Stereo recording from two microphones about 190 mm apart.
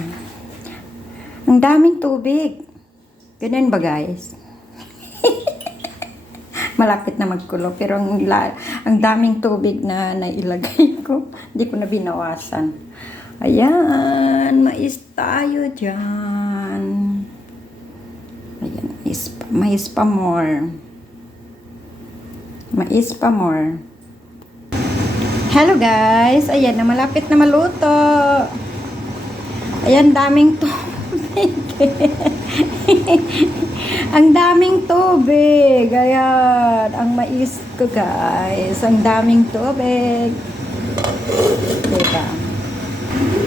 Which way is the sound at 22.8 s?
15° left (ahead or behind).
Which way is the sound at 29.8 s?
Centre (ahead or behind).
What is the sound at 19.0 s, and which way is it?
Speech, centre (ahead or behind).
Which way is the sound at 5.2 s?
10° left (ahead or behind).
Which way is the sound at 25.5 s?
Centre (ahead or behind).